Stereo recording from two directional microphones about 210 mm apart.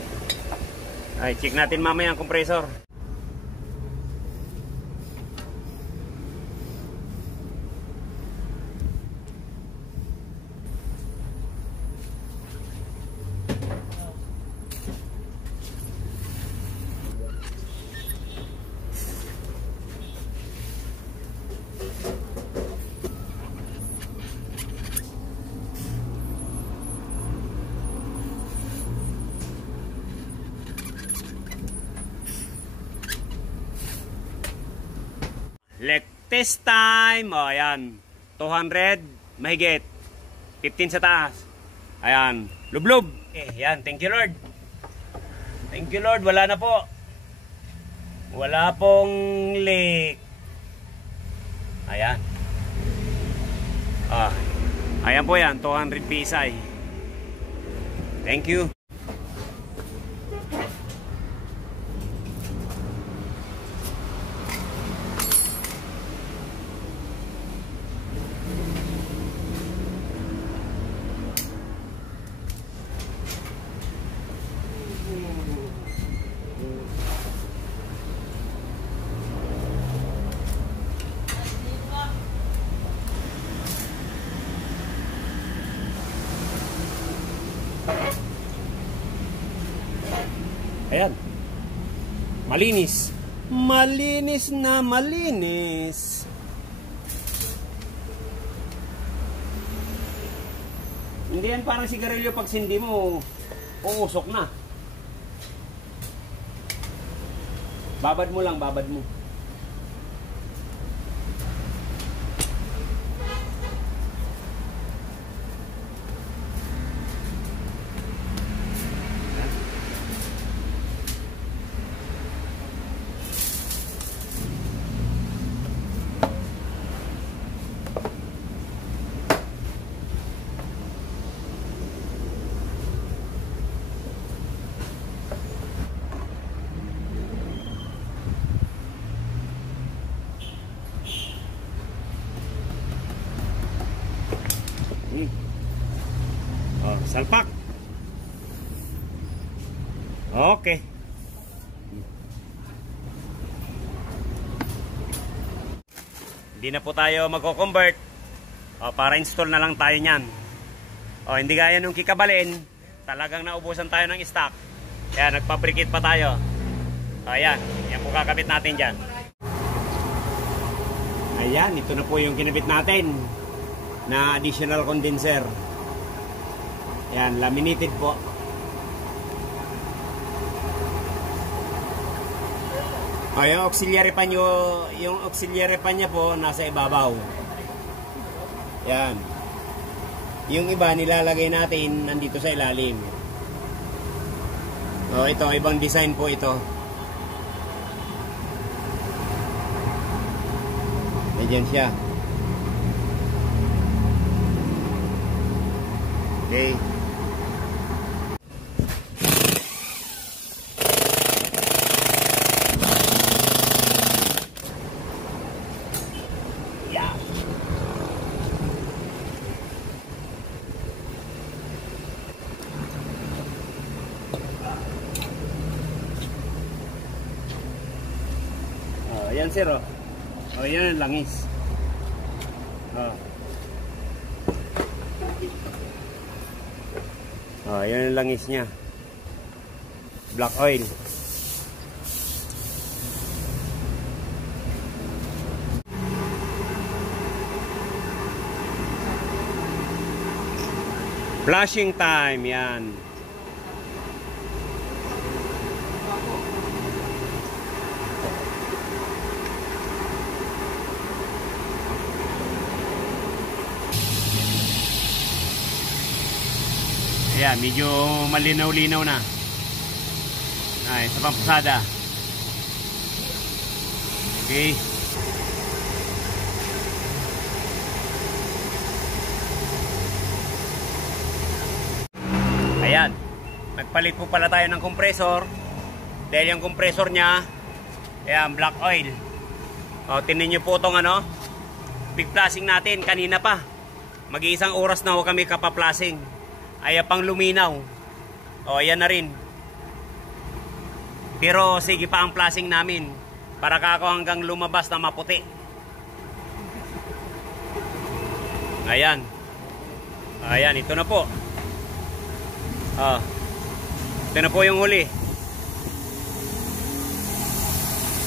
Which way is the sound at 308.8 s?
Centre (ahead or behind).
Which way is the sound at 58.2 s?
Centre (ahead or behind).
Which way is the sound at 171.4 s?
25° right (ahead or behind).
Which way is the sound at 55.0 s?
5° right (ahead or behind).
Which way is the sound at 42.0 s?
25° right (ahead or behind).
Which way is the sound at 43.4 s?
Centre (ahead or behind).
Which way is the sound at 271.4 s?
10° right (ahead or behind).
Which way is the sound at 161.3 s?
10° right (ahead or behind).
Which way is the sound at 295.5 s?
5° right (ahead or behind).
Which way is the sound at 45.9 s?
Centre (ahead or behind).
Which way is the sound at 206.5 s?
15° right (ahead or behind).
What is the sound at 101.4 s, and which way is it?
Speech, 20° right (ahead or behind).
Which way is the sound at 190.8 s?
25° right (ahead or behind).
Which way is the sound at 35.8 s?
Centre (ahead or behind).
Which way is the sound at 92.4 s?
25° right (ahead or behind).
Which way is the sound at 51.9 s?
5° left (ahead or behind).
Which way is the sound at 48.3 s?
5° right (ahead or behind).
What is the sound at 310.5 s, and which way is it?
A man's voice, 10° right (ahead or behind).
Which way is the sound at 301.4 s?
10° right (ahead or behind).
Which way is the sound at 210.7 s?
10° left (ahead or behind).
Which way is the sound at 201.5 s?
25° right (ahead or behind).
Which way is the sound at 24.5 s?
Centre (ahead or behind).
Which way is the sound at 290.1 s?
5° right (ahead or behind).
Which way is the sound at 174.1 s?
20° right (ahead or behind).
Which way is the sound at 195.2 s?
25° right (ahead or behind).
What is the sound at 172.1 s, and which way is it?
Speech, 25° right (ahead or behind).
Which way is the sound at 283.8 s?
10° right (ahead or behind).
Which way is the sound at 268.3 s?
10° right (ahead or behind).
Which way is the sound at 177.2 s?
20° right (ahead or behind).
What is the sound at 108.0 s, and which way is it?
Speech, 25° right (ahead or behind).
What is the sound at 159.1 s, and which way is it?
A man's voice, 15° right (ahead or behind).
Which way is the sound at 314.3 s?
5° right (ahead or behind).